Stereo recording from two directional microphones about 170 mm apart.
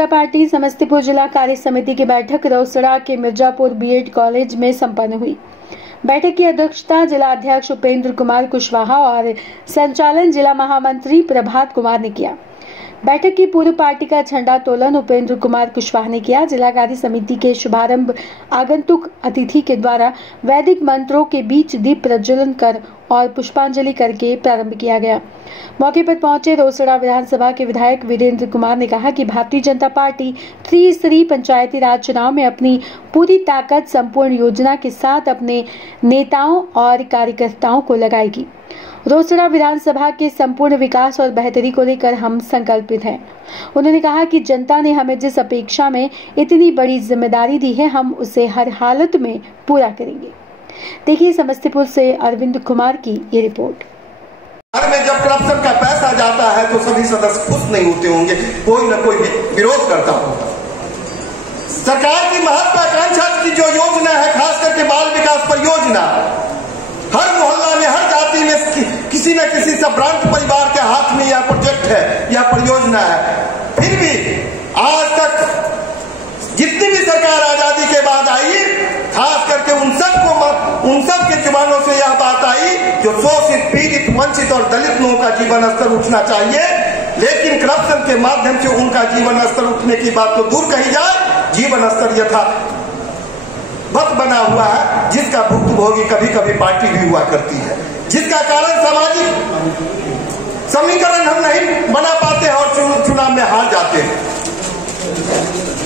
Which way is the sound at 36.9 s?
20° right (ahead or behind).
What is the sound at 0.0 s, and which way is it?
A woman's voice, 15° right (ahead or behind).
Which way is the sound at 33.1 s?
15° right (ahead or behind).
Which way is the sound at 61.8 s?
10° left (ahead or behind).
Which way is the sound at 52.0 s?
15° right (ahead or behind).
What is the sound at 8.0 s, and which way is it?
Speech, 35° right (ahead or behind).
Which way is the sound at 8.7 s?
15° right (ahead or behind).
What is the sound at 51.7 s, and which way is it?
Speech, 40° right (ahead or behind).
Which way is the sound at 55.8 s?
10° left (ahead or behind).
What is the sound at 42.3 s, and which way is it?
A woman's voice, 20° right (ahead or behind).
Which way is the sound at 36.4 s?
40° right (ahead or behind).